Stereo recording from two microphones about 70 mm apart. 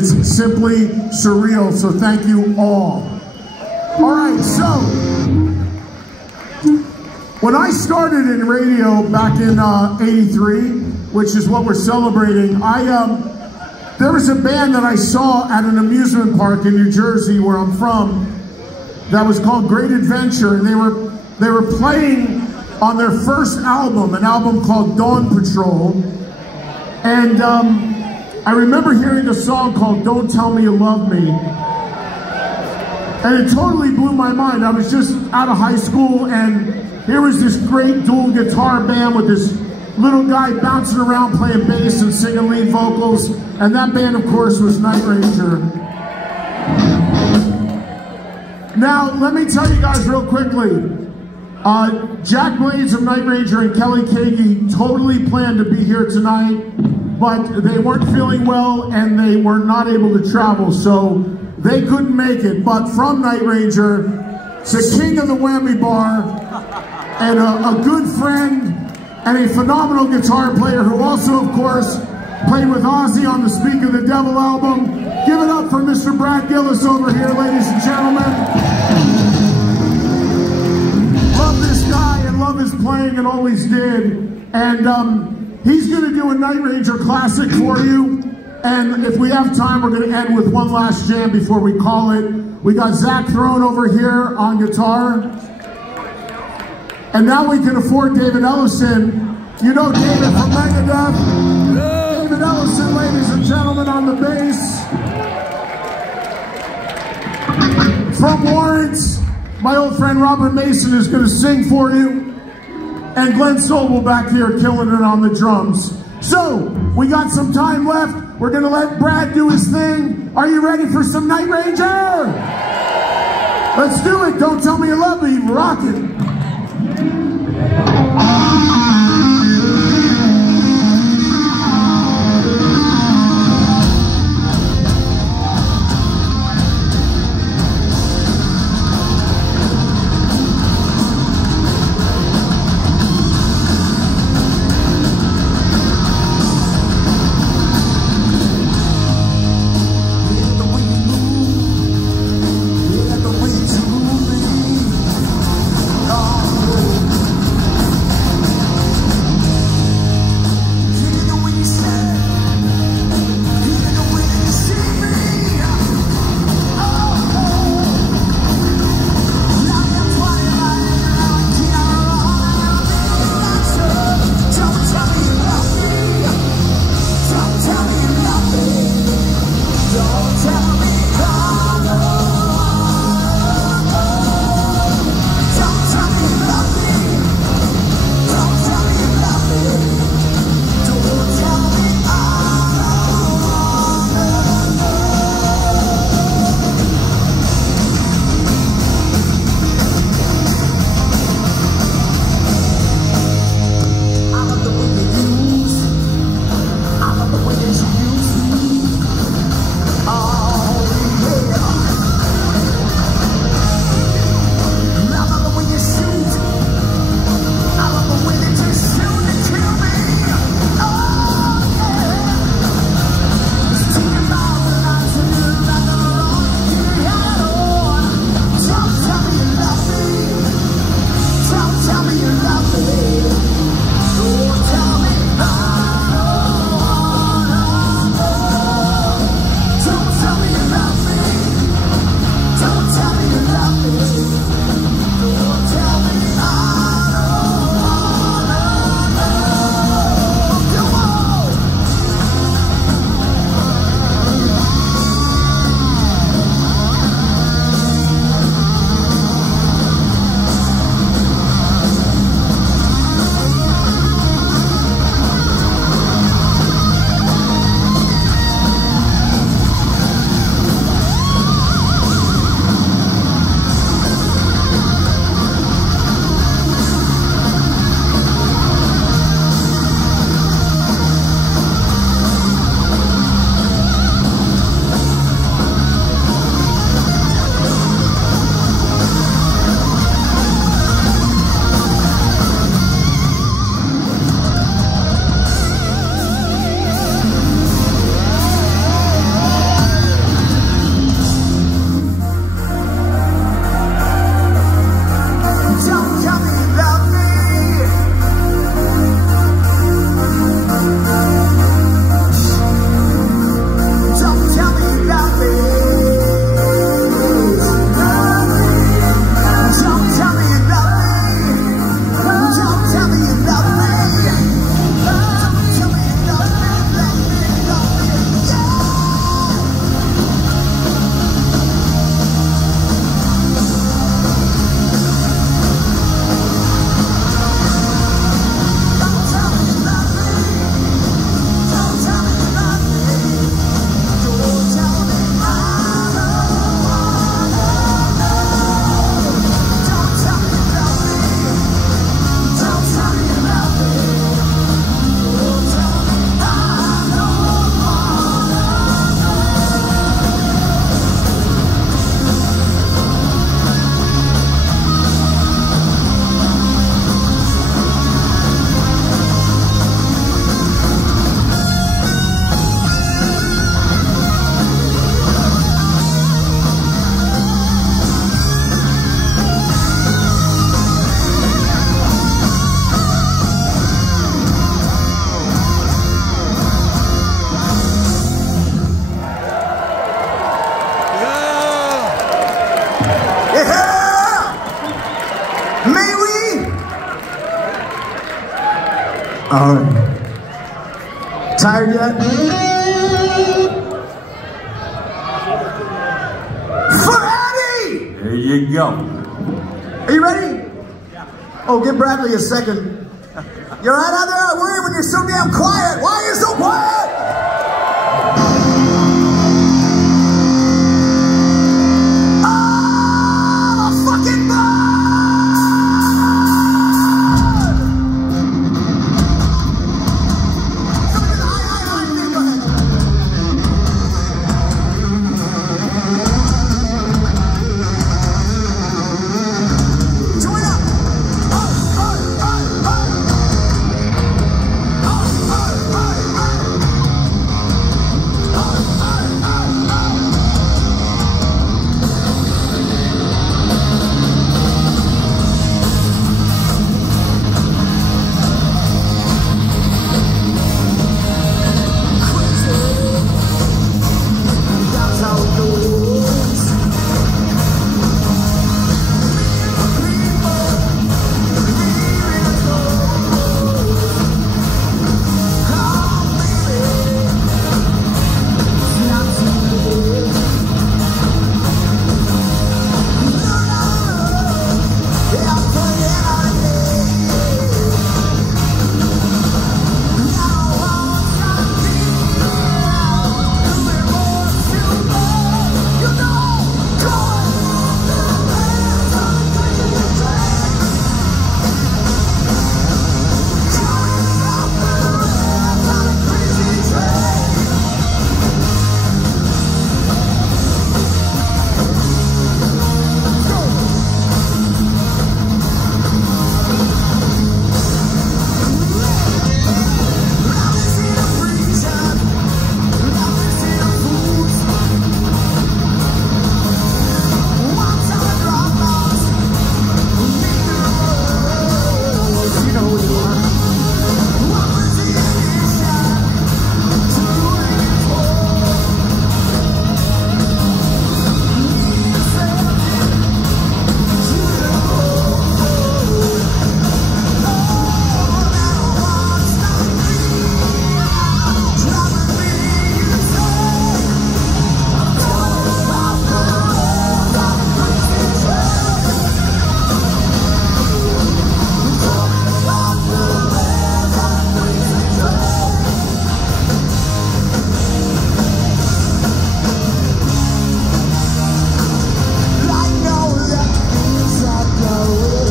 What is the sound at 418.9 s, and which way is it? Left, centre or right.
Music, centre.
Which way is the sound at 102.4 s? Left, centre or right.
Left.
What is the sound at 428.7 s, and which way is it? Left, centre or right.
Music, left.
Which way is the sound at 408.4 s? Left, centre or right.
Right.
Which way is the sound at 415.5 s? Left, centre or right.
Centre.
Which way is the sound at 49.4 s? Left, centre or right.
Left.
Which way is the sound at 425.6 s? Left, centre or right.
Left.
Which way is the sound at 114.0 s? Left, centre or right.
Left.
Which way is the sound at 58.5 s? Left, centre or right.
Right.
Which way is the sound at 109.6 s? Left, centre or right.
Left.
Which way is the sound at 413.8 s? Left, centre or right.
Centre.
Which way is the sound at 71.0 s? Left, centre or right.
Left.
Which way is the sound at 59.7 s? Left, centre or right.
Left.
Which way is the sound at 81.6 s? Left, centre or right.
Centre.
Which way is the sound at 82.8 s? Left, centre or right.
Left.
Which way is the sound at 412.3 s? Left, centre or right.
Left.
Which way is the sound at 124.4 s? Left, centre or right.
Left.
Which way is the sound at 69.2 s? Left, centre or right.
Left.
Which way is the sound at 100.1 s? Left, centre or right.
Left.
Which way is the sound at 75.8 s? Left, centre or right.
Left.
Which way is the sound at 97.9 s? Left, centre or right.
Left.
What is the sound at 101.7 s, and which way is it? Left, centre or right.
Music, left.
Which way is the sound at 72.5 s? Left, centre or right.
Left.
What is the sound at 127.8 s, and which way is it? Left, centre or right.
Music, left.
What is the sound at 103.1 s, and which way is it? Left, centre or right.
Music, left.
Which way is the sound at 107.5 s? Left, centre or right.
Left.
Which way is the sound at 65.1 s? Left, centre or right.
Centre.